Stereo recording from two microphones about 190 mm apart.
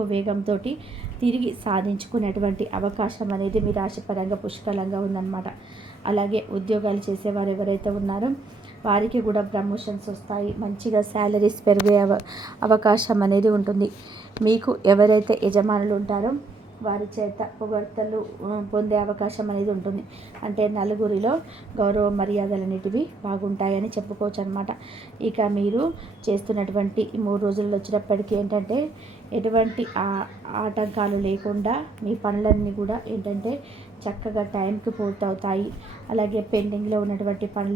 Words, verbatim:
వేగంతో తిరిగి సాధించుకునేటువంటి అవకాశం అనేది మీ రాశిపరంగా పుష్కలంగా ఉందన్నమాట. అలాగే ఉద్యోగాలు చేసేవారు ఎవరైతే ఉన్నారో వారికి కూడా ప్రమోషన్స్ వస్తాయి, మంచిగా శాలరీస్ పెరిగే అవ అవకాశం అనేది ఉంటుంది. మీకు ఎవరైతే యజమానులు ఉంటారో వారి చేత పొగడ్తలు పొందే అవకాశం అనేది ఉంటుంది. అంటే నలుగురిలో గౌరవ మర్యాదలు అనేటివి బాగుంటాయని చెప్పుకోవచ్చు అనమాట. ఇక మీరు చేస్తున్నటువంటి ఈ మూడు రోజుల్లో వచ్చినప్పటికీ ఏంటంటే ఎటువంటి ఆటంకాలు లేకుండా మీ పనులన్నీ కూడా ఏంటంటే చక్కగా టైంకి పూర్తవుతాయి. అలాగే పెండింగ్లో ఉన్నటువంటి పనులు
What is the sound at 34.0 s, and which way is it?
A woman's voice, 25° right (ahead or behind).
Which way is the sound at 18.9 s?
30° right (ahead or behind).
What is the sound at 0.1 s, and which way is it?
A woman's voice, 30° right (ahead or behind).